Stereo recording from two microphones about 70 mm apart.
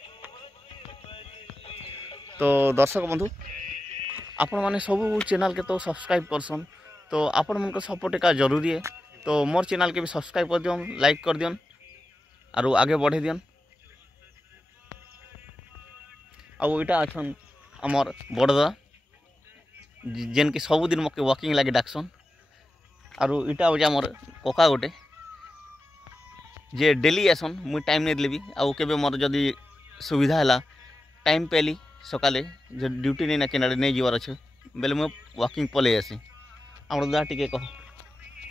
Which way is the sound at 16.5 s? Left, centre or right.
Right.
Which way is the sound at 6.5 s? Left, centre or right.
Right.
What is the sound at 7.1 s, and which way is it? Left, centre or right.
Speech, centre.